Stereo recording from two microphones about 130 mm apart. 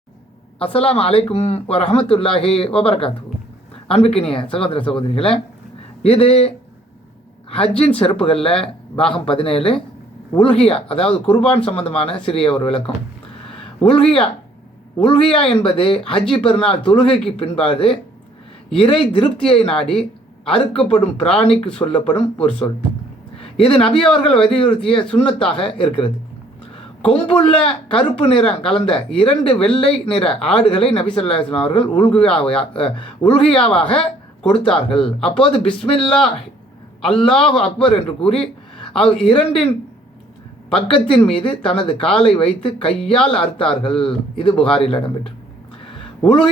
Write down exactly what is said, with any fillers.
அஸ்ஸலாமு அலைக்கும் வரஹ்மத்துல்லாஹி வபரகாத்துஹு. அன்புக்கினிய சகோதர சகோதரிகளே, இது ஹஜ்ஜின் சிறப்புகளில் பாகம் பதினேழு, உல்ஹியா, அதாவது குர்பான் சம்பந்தமான சிறிய ஒரு விளக்கம். உல்ஹியா உல்ஹியா என்பது ஹஜ்ஜி பெருநாள் தொழுகைக்கு பின்பாடு இறை திருப்தியை நாடி அறுக்கப்படும் பிராணிக்கு சொல்லப்படும் ஒரு சொல். இது நபி அவர்கள் வலியுறுத்திய சுன்னத்தாக இருக்கிறது. கொம்புள்ள கருப்பு நிறம் கலந்த இரண்டு வெள்ளை நிற ஆடுகளை நபி ஸல்லல்லாஹு அலைஹி வஸல்லம் அவர்கள் உல்ஹியா உல்ஹியாவாக கொடுத்தார்கள். அப்போது பிஸ்மில்லாஹ் அல்லாஹு அக்பர் என்று கூறி அவ் இரண்டின் பக்கத்தின் மீது தனது காலை வைத்து கையால் அறுத்தார்கள். இது புகாரில் இடம்பெற்று. உல்ஹியா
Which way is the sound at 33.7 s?
45° left (ahead or behind).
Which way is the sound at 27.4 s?
45° left (ahead or behind).